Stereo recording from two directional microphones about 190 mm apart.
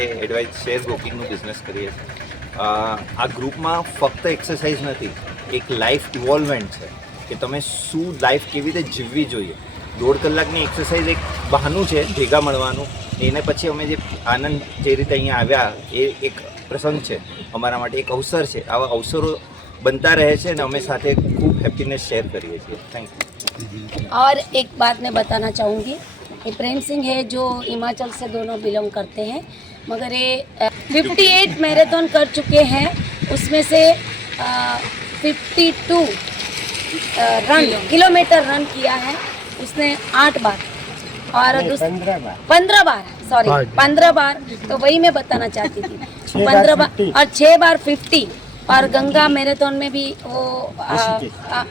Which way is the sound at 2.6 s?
10° left (ahead or behind).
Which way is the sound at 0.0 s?
5° left (ahead or behind).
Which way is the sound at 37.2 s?
5° left (ahead or behind).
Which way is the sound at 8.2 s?
15° left (ahead or behind).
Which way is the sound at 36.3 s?
60° right (ahead or behind).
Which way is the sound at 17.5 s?
10° left (ahead or behind).